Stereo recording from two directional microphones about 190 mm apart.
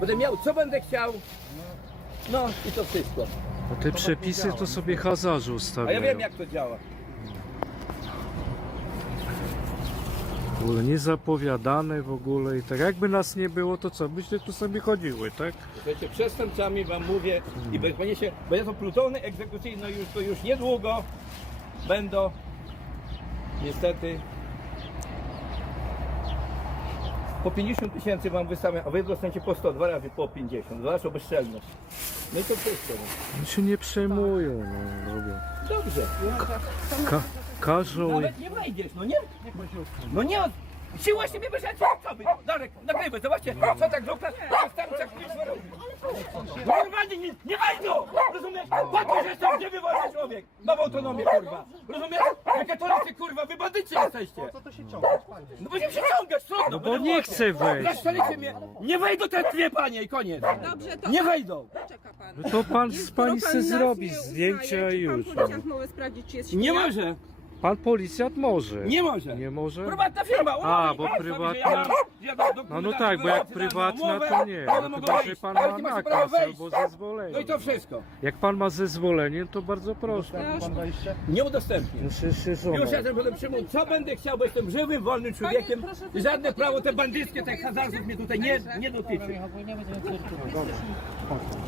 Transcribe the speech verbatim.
Będę miał, co będę chciał. No i to wszystko. A te przepisy to sobie hazarze ustawiają. A ja wiem, jak to działa. W ogóle niezapowiadane w ogóle i tak. Jakby nas nie było, to co? Byście tu sobie chodziły, tak? Słuchajcie, przestępcami wam mówię hmm. i będzie się, będzie to plutony egzekucyjne, już to już niedługo będą niestety po pięćdziesiąt tysięcy wam wystawiam, a wy dostaniecie po sto, dwa razy po pięćdziesiąt, za waszą bezczelność. No i to wszystko. Oni się nie przejmują, no robią. Dobrze. Ka każą... Nawet nie wejdziesz, no nie? No nie, siła się mnie wyszedł, co wy? Darek, nagrywaj, zobaczcie, co tak żółta, przestępca kliczmy robi. Normalnie nie, nie wejdą, rozumiesz? Patrz, że jestem, gdzie wy wolny człowiek, mam autonomię, kurwa. Rozumiesz? Jak katolicy, kurwa, wy bandyci jesteście. Co to się ciągać, panie? No będziemy się ciągać, trudno. No bo nie chcę wejść. Zaszczelicie mnie, nie wejdą te dwie panie i koniec. Dobrze, to... Nie wejdą. Czeka pan. No to pan z pani se zrobi zdjęcia i już. Policjant może sprawdzić, czy jest świnia? Nie może. Pan policjant może. Nie może. Nie może. Prywatna firma. Umowy. A, bo prywatna. No, no tak, bo jak prywatna to nie. No chyba, że pan ma nakaz albo zezwolenie. No i to wszystko. Jak pan ma zezwolenie, to bardzo proszę. Nie udostępnię. Już ja będę przyjmował, co będę chciał, bo jestem żywym, wolnym człowiekiem. I żadne prawo te bandyckie, tych hazardów mnie tutaj nie, nie dotyczy.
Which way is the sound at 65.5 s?
55° left (ahead or behind).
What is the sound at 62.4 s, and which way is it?
Speech, centre (ahead or behind).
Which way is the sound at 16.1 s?
35° right (ahead or behind).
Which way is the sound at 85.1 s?
Centre (ahead or behind).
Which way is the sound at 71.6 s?
15° right (ahead or behind).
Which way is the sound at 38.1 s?
30° right (ahead or behind).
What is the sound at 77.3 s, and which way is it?
Speech, 35° right (ahead or behind).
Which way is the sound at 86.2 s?
30° right (ahead or behind).